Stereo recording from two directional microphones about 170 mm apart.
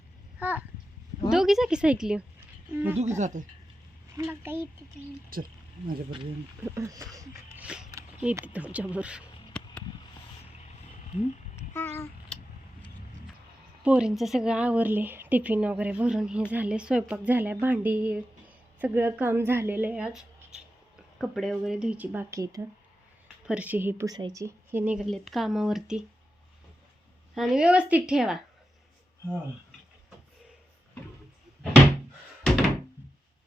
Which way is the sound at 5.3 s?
55° right (ahead or behind).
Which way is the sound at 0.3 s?
10° right (ahead or behind).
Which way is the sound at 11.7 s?
15° left (ahead or behind).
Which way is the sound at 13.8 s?
5° right (ahead or behind).